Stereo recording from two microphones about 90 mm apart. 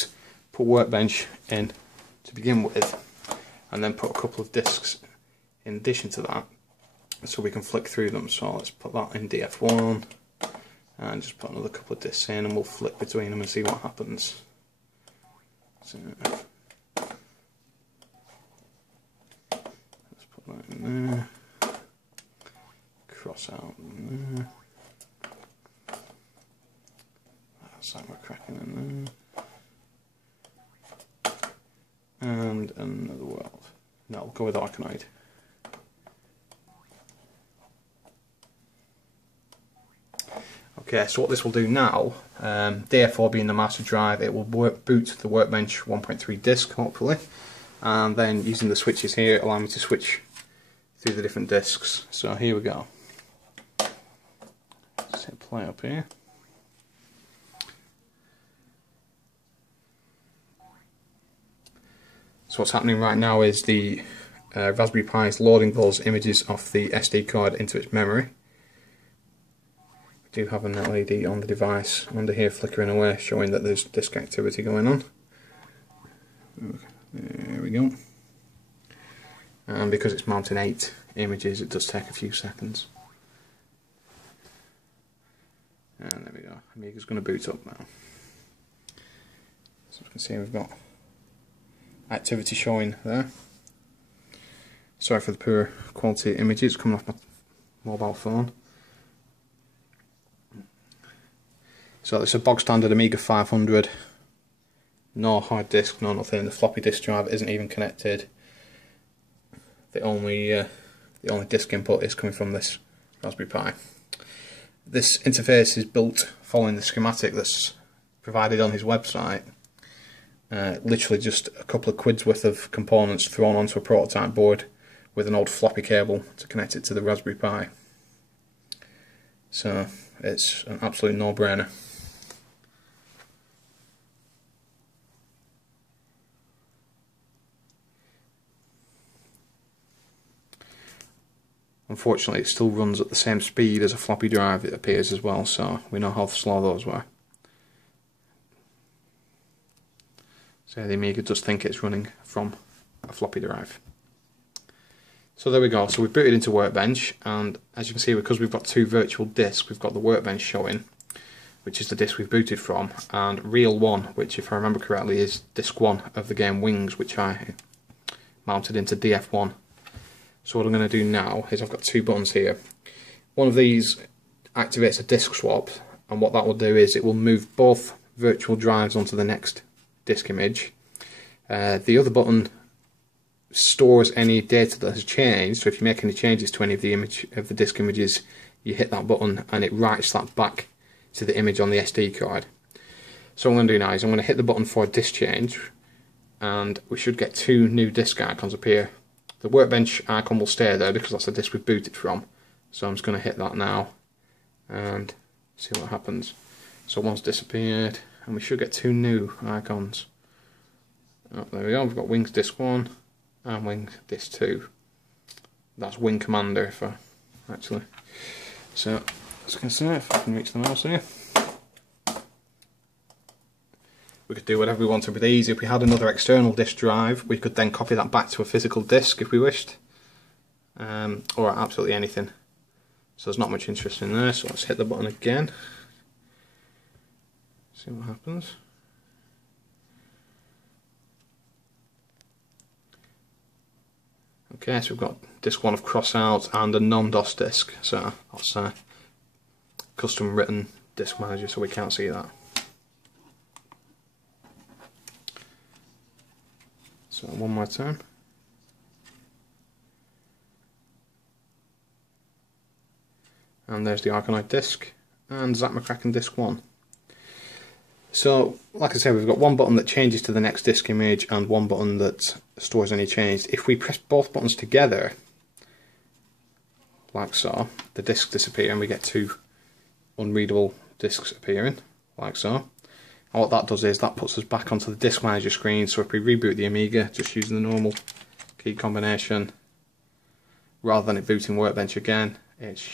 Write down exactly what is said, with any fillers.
put Workbench in to begin with, and then put a couple of discs in addition to that, so we can flick through them. So let's put that in D F one, and just put another couple of discs in, and we'll flick between them and see what happens. So, let's put that in there, cross out in there, that's like we're cracking in there, and another world. No, we'll go with Arkanoid. Okay, so what this will do now, um, D F four being the master drive, it will work, boot the Workbench one point three disk, hopefully, and then using the switches here, allow me to switch through the different disks. So here we go. Just hit play up here. So what's happening right now is the uh, Raspberry Pi is loading those images off the S D card into its memory. We do have an L E D on the device under here flickering away, showing that there's disk activity going on. There we go. And because it's mounting eight images, it does take a few seconds. And there we go. Amiga's going to boot up now. So you can see we've got activity showing there. Sorry for the poor quality images coming off my mobile phone. So it's a bog standard Amiga five hundred, no hard disk, no nothing. The floppy disk drive isn't even connected. The only uh, the only disk input is coming from this Raspberry Pi. This interface is built following the schematic that's provided on his website. Uh, literally just a couple of quid's worth of components thrown onto a prototype board with an old floppy cable to connect it to the Raspberry Pi. So it's an absolute no-brainer. Unfortunately, it still runs at the same speed as a floppy drive, it appears as well, so we know how slow those were. So the Amiga does think it's running from a floppy drive. So there we go, so we've booted into Workbench, and as you can see, because we've got two virtual disks, we've got the Workbench showing, which is the disk we've booted from, and Reel one, which if I remember correctly is disk one of the game Wings, which I mounted into D F one. So what I'm going to do now is I've got two buttons here. One of these activates a disk swap, and what that will do is it will move both virtual drives onto the next disk image. Uh, the other button stores any data that has changed, so if you make any changes to any of the image of the disk images, you hit that button and it writes that back to the image on the S D card. So what I'm going to do now is I'm going to hit the button for a disk change, and we should get two new disk icons appear. The Workbench icon will stay there because that's the disk we've booted from, so I'm just going to hit that now and see what happens. So one's disappeared, and we should get two new icons. Oh, there we go, we've got Wings Disk one and Wings Disk two. That's Wing Commander, if I actually. So, as you can see, if I can reach the mouse here, we could do whatever we wanted with these. If we had another external disk drive, we could then copy that back to a physical disk if we wished, um, or absolutely anything. So there's not much interest in there, so let's hit the button again. See what happens. Okay, so we've got disk one of Crossout and a non-DOS disk, so that's a custom written disk manager, so we can't see that. So one more time. And there's the Arkanoid disk and Zak McKracken disk one. So, like I said, we've got one button that changes to the next disk image and one button that stores any change. If we press both buttons together, like so, the disks disappear and we get two unreadable disks appearing, like so. And what that does is that puts us back onto the disk manager screen, so if we reboot the Amiga just using the normal key combination, rather than it booting Workbench again, it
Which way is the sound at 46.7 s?
25° left (ahead or behind).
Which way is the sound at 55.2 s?
25° left (ahead or behind).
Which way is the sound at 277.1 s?
20° left (ahead or behind).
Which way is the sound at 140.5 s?
30° left (ahead or behind).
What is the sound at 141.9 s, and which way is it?
Speech, 25° left (ahead or behind).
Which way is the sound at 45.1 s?
35° left (ahead or behind).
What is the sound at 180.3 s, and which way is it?
Speech, 25° left (ahead or behind).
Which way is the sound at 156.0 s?
15° left (ahead or behind).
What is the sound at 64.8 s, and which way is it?
Speech, 30° left (ahead or behind).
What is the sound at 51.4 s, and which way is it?
Speech, 25° left (ahead or behind).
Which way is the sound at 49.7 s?
40° left (ahead or behind).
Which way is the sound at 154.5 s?
10° left (ahead or behind).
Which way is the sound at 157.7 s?
15° left (ahead or behind).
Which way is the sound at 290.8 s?
15° left (ahead or behind).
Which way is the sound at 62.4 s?
45° left (ahead or behind).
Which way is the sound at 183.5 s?
25° left (ahead or behind).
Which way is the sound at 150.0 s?
15° left (ahead or behind).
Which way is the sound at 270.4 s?
25° left (ahead or behind).